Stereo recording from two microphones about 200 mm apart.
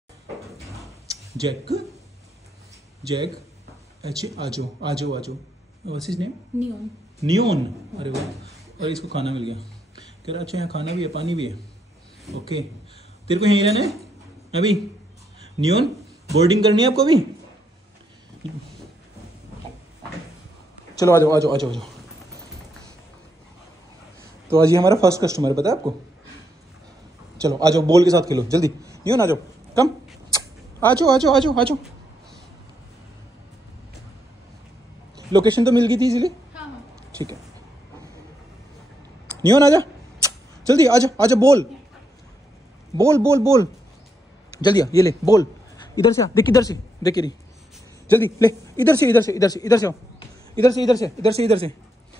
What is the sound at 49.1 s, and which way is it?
Speech, 15° left (ahead or behind).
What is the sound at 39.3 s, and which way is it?
Speech, 15° right (ahead or behind).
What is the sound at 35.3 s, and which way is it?
Speech, 20° right (ahead or behind).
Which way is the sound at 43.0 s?
15° right (ahead or behind).